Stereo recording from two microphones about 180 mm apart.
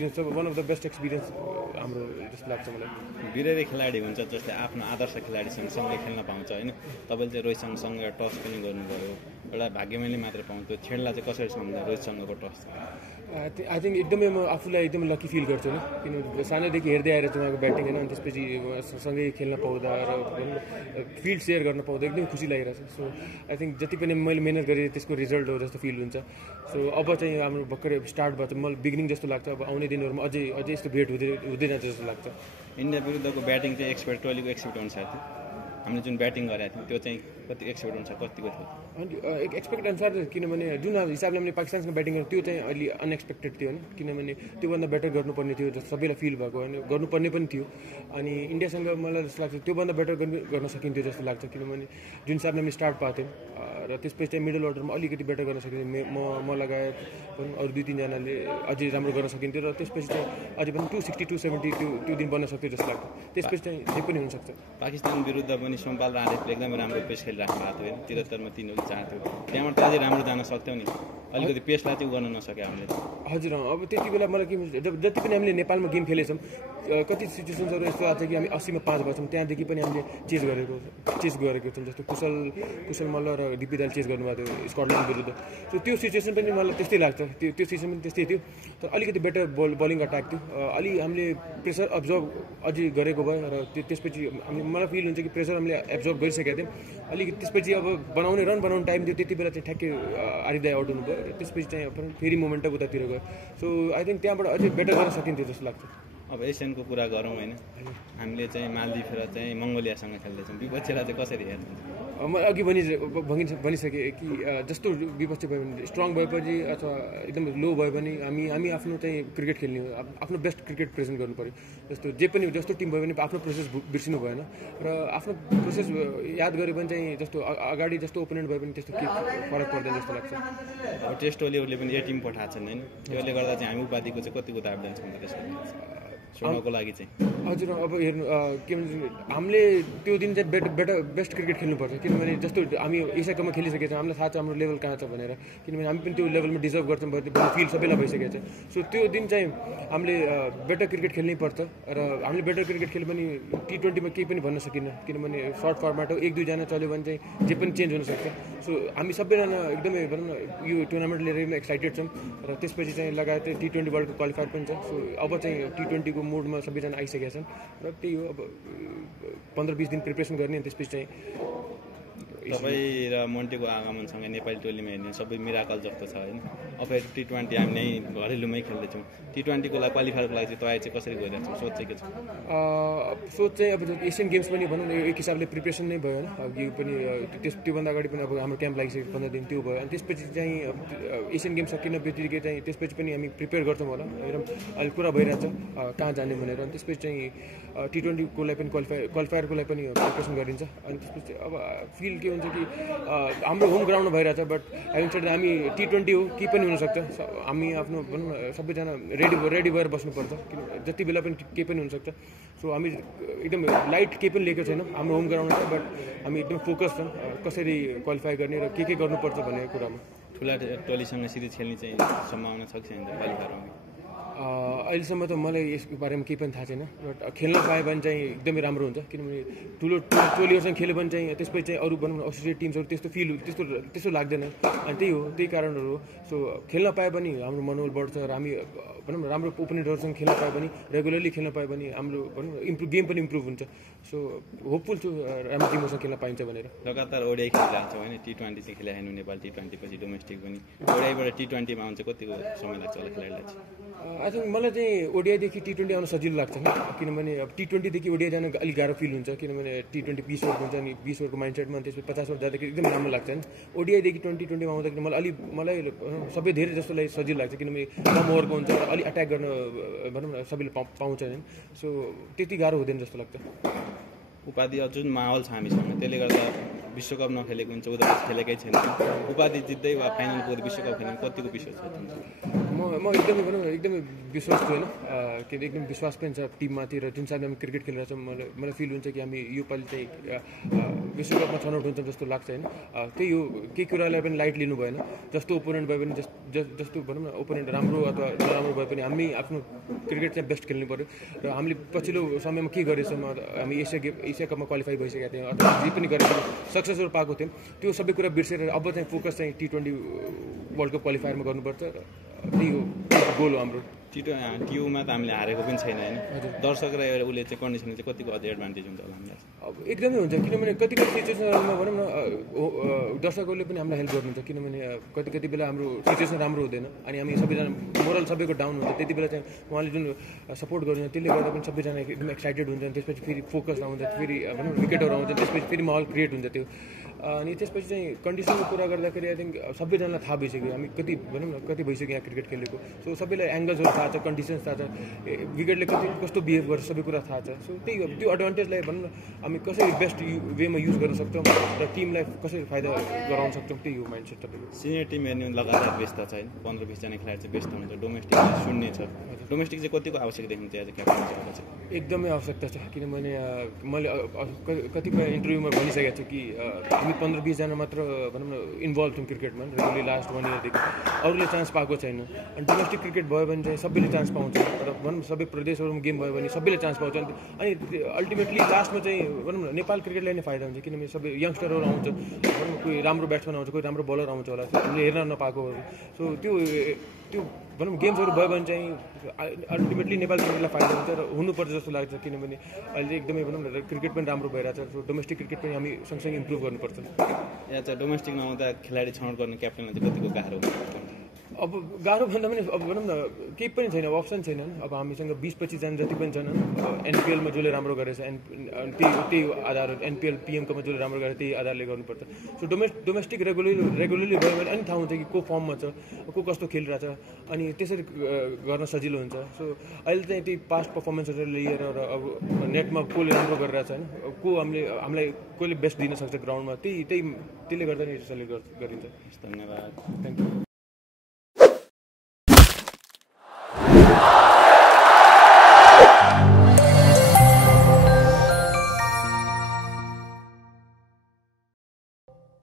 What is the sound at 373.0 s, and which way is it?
A man's voice, 50° right (ahead or behind).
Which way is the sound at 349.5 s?
50° right (ahead or behind).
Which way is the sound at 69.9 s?
45° left (ahead or behind).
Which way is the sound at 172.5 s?
50° left (ahead or behind).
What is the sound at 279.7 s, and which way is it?
A man's voice, 50° left (ahead or behind).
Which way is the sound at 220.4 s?
55° left (ahead or behind).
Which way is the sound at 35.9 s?
45° left (ahead or behind).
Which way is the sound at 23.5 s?
60° right (ahead or behind).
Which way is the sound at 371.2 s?
55° right (ahead or behind).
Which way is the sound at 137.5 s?
60° right (ahead or behind).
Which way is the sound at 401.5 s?
50° right (ahead or behind).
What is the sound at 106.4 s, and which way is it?
Speech, 50° left (ahead or behind).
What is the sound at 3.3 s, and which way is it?
A man's voice, 50° left (ahead or behind).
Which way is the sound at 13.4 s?
55° right (ahead or behind).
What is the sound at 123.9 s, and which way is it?
A man's voice, 65° right (ahead or behind).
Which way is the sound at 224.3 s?
55° right (ahead or behind).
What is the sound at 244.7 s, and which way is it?
A man's voice, 50° right (ahead or behind).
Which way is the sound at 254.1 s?
60° right (ahead or behind).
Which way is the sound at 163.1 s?
55° right (ahead or behind).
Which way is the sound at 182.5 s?
60° right (ahead or behind).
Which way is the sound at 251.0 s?
50° left (ahead or behind).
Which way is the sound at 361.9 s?
50° right (ahead or behind).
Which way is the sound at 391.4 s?
45° right (ahead or behind).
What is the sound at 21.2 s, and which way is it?
A man's voice, 60° right (ahead or behind).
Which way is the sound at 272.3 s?
55° right (ahead or behind).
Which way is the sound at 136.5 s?
50° left (ahead or behind).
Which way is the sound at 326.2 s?
55° right (ahead or behind).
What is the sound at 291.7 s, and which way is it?
Speech, 55° right (ahead or behind).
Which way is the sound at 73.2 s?
60° right (ahead or behind).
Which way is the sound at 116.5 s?
60° right (ahead or behind).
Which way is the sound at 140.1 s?
55° right (ahead or behind).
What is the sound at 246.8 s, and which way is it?
Speech, 50° left (ahead or behind).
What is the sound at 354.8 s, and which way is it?
Speech, 50° left (ahead or behind).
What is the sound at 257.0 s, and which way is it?
Speech, 50° right (ahead or behind).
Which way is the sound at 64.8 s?
45° left (ahead or behind).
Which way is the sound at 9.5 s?
45° left (ahead or behind).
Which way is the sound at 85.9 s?
55° right (ahead or behind).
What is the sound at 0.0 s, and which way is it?
Speech, 55° right (ahead or behind).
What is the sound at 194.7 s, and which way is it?
A man's voice, 50° right (ahead or behind).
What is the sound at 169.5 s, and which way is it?
Speech, 55° right (ahead or behind).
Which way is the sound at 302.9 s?
50° right (ahead or behind).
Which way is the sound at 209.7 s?
55° right (ahead or behind).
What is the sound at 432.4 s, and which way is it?
Crack, centre (ahead or behind).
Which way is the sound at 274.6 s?
50° left (ahead or behind).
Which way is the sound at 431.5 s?
Centre (ahead or behind).